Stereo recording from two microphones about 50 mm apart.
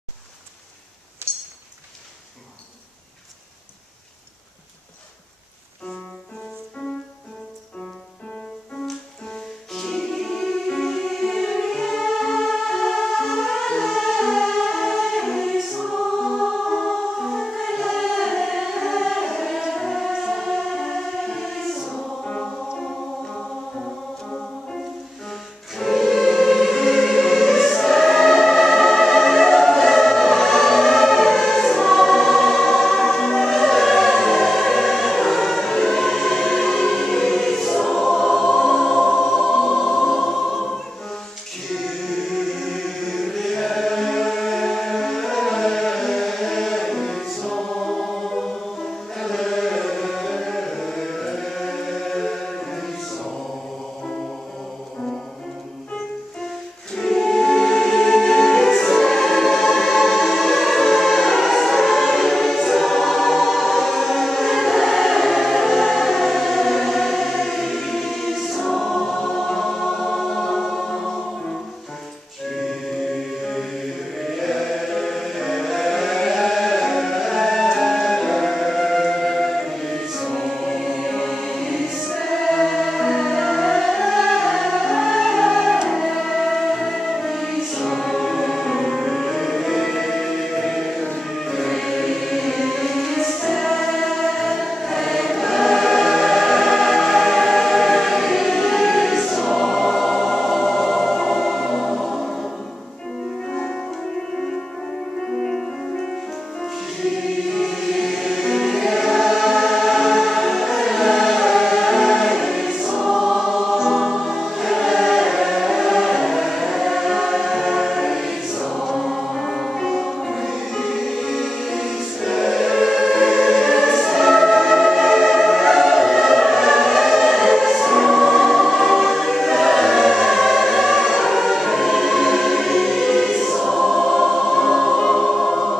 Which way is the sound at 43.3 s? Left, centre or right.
Centre.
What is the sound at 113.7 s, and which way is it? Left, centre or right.
Choir, centre.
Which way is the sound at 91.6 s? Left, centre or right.
Centre.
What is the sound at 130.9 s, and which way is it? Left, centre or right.
Choir, centre.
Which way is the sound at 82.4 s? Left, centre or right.
Centre.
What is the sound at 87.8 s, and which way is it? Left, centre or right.
Music, centre.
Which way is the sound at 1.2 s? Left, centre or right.
Right.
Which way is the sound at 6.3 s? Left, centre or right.
Centre.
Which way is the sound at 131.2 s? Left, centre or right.
Centre.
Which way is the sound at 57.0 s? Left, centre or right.
Centre.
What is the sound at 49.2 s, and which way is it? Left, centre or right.
Chant, centre.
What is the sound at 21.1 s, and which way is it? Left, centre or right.
Choir, centre.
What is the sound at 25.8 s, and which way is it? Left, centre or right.
Choir, centre.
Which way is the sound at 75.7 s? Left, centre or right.
Centre.